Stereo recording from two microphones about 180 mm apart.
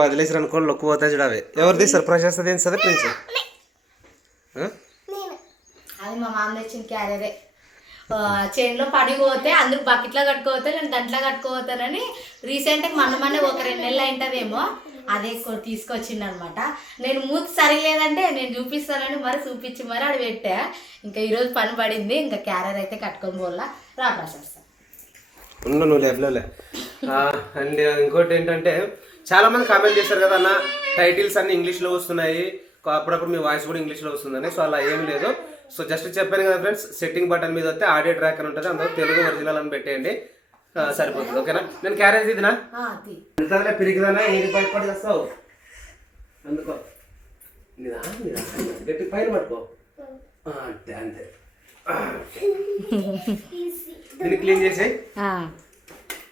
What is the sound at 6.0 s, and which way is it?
A woman's voice, centre (ahead or behind).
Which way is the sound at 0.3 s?
15° right (ahead or behind).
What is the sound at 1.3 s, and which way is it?
A woman's voice, centre (ahead or behind).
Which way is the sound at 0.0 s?
Centre (ahead or behind).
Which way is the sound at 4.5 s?
Centre (ahead or behind).